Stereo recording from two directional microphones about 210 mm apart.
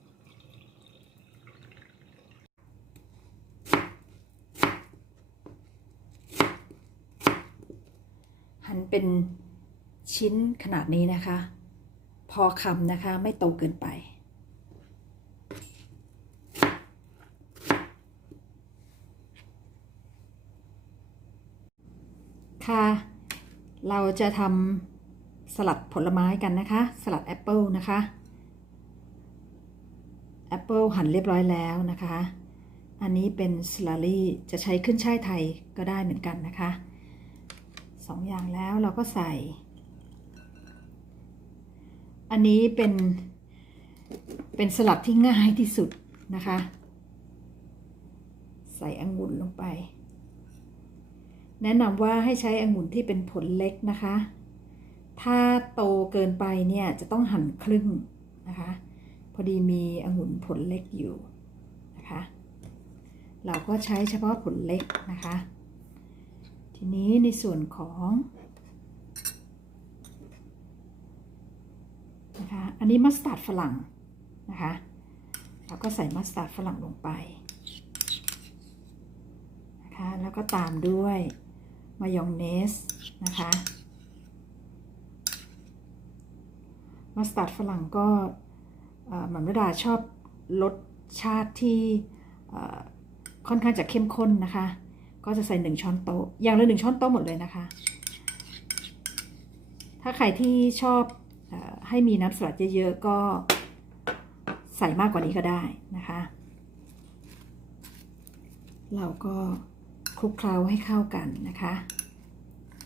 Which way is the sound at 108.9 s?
10° left (ahead or behind).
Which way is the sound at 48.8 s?
5° left (ahead or behind).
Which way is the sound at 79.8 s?
5° left (ahead or behind).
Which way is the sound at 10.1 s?
40° left (ahead or behind).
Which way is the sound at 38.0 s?
5° left (ahead or behind).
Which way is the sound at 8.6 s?
40° left (ahead or behind).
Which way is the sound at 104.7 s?
10° left (ahead or behind).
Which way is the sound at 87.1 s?
5° left (ahead or behind).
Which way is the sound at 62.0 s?
10° left (ahead or behind).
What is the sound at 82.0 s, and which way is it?
Cutlery, 10° left (ahead or behind).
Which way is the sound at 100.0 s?
5° left (ahead or behind).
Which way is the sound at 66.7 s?
10° left (ahead or behind).